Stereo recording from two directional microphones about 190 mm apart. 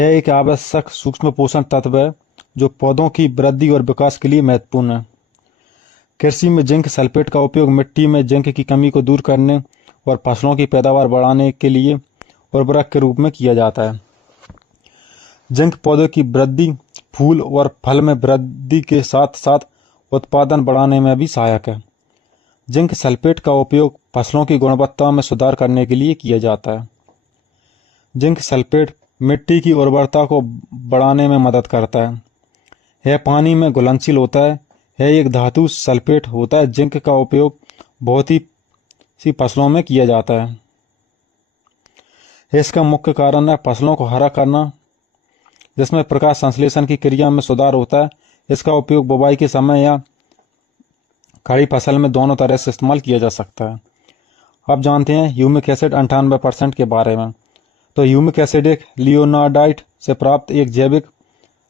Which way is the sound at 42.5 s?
40° left (ahead or behind).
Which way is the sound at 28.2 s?
35° left (ahead or behind).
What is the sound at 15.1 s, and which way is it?
Speech, 25° left (ahead or behind).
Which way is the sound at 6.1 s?
45° left (ahead or behind).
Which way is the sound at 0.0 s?
45° left (ahead or behind).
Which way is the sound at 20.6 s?
30° left (ahead or behind).